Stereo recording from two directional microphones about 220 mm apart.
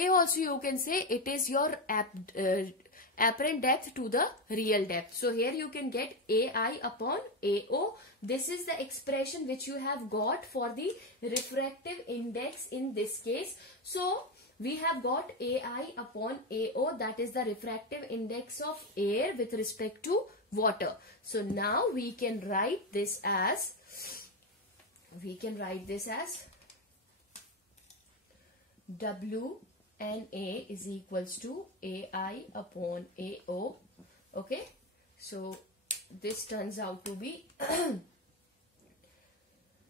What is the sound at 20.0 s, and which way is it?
Speech, 40° left (ahead or behind).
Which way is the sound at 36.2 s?
45° left (ahead or behind).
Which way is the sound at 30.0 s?
40° left (ahead or behind).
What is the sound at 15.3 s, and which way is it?
A woman's voice, 45° left (ahead or behind).